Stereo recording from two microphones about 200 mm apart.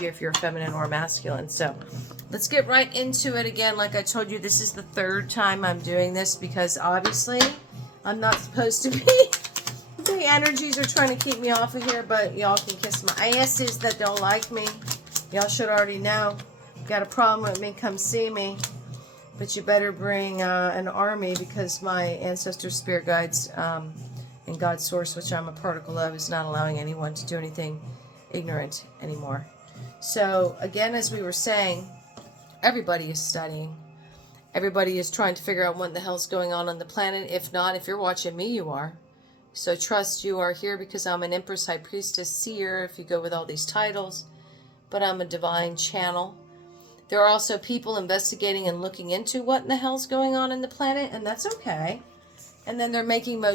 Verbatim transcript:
if you're feminine or masculine. So let's get right into it. Again, like I told you, this is the third time I'm doing this because obviously I'm not supposed to be. The energies are trying to keep me off of here, but y'all can kiss my asses that don't like me. Y'all should already know. Got a problem with me, come see me. But you better bring uh, an army, because my ancestors, spirit guides, um, and God's source, which I'm a particle of, is not allowing anyone to do anything ignorant anymore. So again, as we were saying, everybody is studying. Everybody is trying to figure out what the hell's going on on the planet. If not, if you're watching me, you are. So trust you are here because I'm an Empress, High Priestess, Seer, if you go with all these titles. But I'm a divine channel. There are also people investigating and looking into what in the hell's going on in the planet, and that's okay. And then they're making most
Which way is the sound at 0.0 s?
10° left (ahead or behind).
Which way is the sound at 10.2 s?
15° left (ahead or behind).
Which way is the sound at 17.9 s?
10° left (ahead or behind).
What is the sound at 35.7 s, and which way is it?
Speech, 20° left (ahead or behind).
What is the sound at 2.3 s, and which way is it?
A woman's voice, 20° left (ahead or behind).